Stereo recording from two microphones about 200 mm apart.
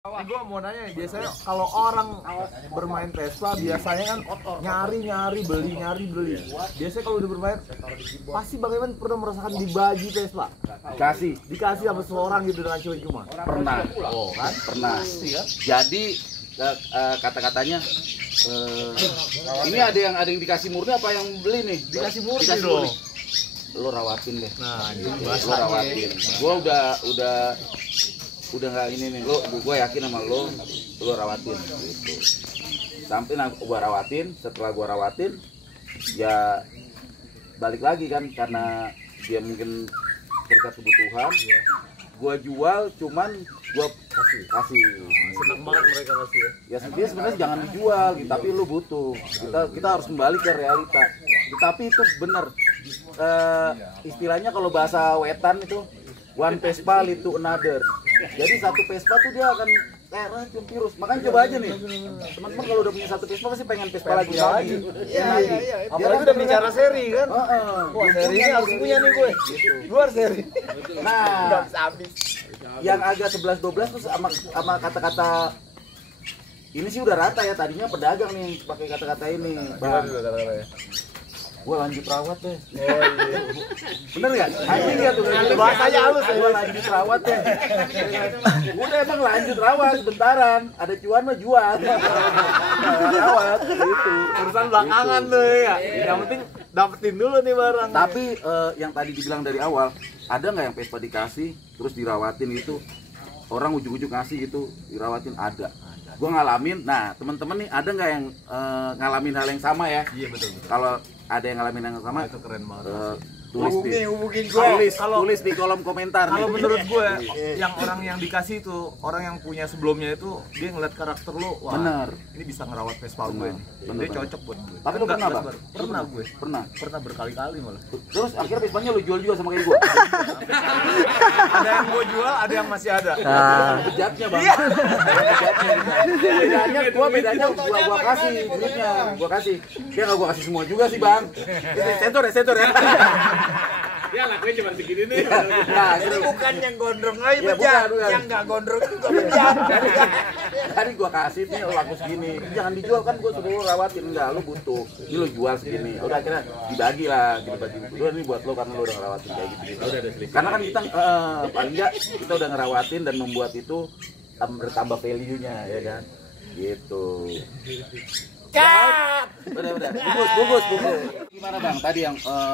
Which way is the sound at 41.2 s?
45° left (ahead or behind).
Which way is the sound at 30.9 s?
10° left (ahead or behind).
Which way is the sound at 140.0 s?
10° left (ahead or behind).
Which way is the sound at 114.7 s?
5° left (ahead or behind).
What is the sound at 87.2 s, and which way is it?
Speech, 35° right (ahead or behind).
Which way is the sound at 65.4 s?
15° right (ahead or behind).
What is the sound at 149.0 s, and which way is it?
Speech, 15° right (ahead or behind).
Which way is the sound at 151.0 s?
10° left (ahead or behind).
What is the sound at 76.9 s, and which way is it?
Speech, 15° left (ahead or behind).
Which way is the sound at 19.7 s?
10° left (ahead or behind).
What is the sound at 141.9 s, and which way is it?
Speech, 10° left (ahead or behind).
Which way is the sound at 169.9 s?
20° right (ahead or behind).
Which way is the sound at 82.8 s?
60° right (ahead or behind).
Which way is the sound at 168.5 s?
20° right (ahead or behind).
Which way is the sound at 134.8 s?
15° right (ahead or behind).